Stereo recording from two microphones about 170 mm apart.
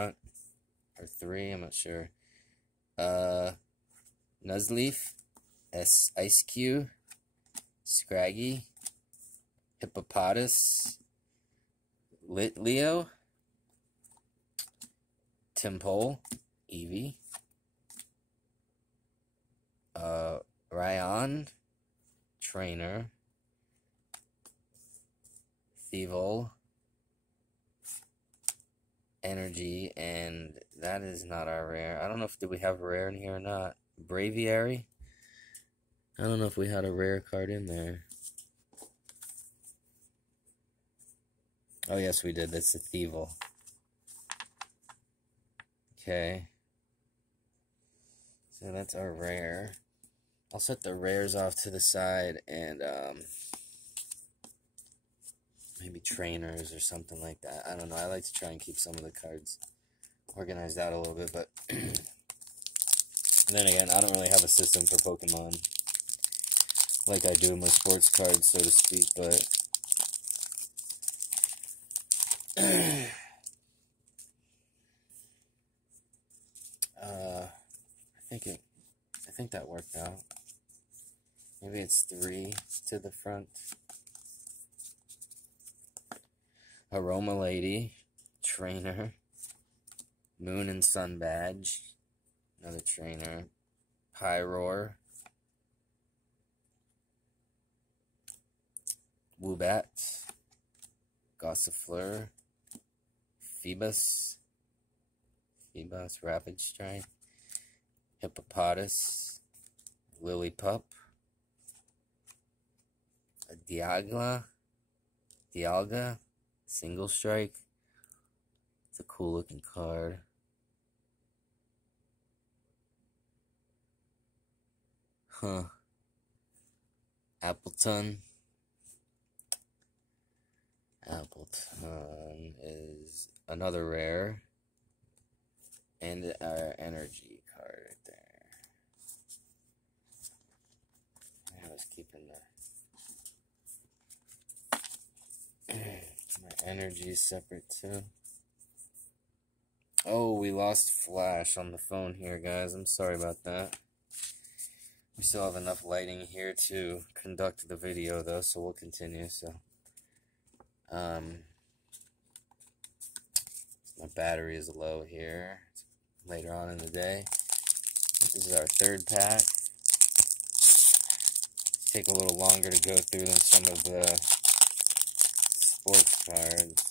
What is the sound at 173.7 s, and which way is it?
Speech, 10° left (ahead or behind).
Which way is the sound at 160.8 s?
5° left (ahead or behind).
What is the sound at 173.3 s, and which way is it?
Speech, 10° right (ahead or behind).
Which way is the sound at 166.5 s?
10° left (ahead or behind).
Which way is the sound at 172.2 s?
10° right (ahead or behind).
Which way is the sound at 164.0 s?
Centre (ahead or behind).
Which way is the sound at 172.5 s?
10° left (ahead or behind).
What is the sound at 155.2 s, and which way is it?
Speech, 10° left (ahead or behind).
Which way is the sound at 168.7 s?
Centre (ahead or behind).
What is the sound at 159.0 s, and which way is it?
Speech, 15° left (ahead or behind).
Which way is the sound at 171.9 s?
5° left (ahead or behind).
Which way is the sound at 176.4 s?
20° left (ahead or behind).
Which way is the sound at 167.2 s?
Centre (ahead or behind).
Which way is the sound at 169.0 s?
15° right (ahead or behind).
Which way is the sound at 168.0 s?
25° left (ahead or behind).